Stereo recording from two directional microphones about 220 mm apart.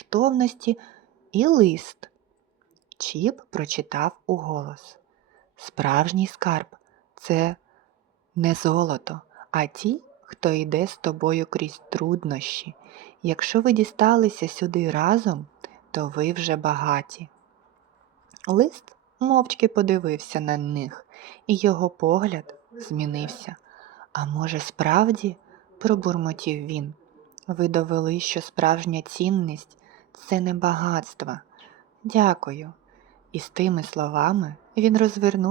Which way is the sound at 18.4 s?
40° right (ahead or behind).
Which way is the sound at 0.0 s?
35° right (ahead or behind).